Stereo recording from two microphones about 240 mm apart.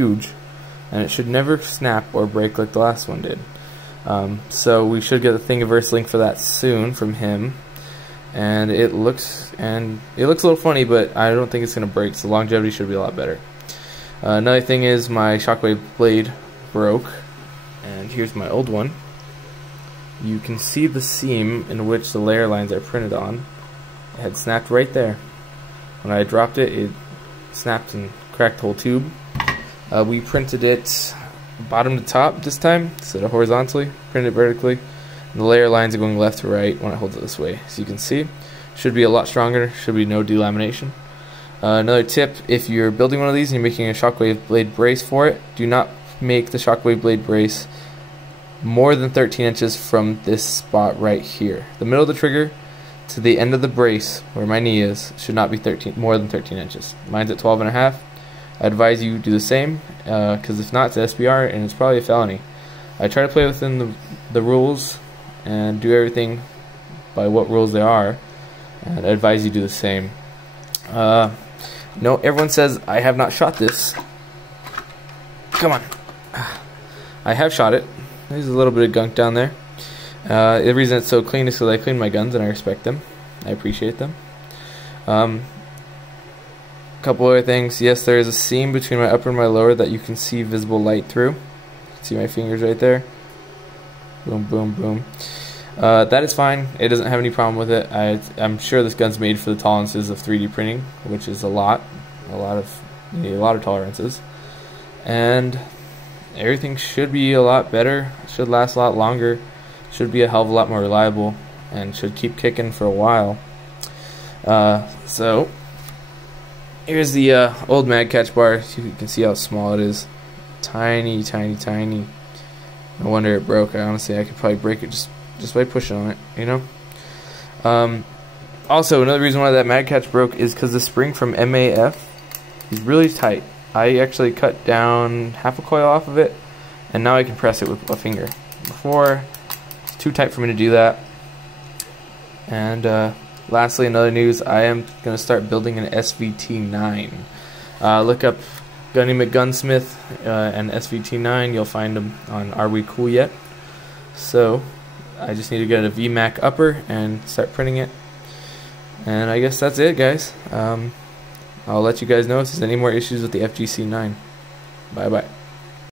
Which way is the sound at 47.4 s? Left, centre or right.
Centre.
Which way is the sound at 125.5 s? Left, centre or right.
Centre.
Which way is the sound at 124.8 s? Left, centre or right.
Centre.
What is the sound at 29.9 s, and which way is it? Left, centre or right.
Speech, centre.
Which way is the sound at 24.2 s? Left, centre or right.
Centre.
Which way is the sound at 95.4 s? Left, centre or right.
Centre.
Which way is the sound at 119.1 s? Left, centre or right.
Centre.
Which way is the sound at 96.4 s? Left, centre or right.
Centre.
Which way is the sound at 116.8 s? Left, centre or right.
Centre.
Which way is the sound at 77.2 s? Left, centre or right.
Centre.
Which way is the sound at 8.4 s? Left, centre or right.
Centre.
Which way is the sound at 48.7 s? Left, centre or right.
Centre.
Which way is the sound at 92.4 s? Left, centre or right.
Centre.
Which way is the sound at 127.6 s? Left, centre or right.
Centre.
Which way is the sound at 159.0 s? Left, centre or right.
Centre.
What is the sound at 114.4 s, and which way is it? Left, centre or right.
Speech, centre.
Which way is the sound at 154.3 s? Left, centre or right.
Centre.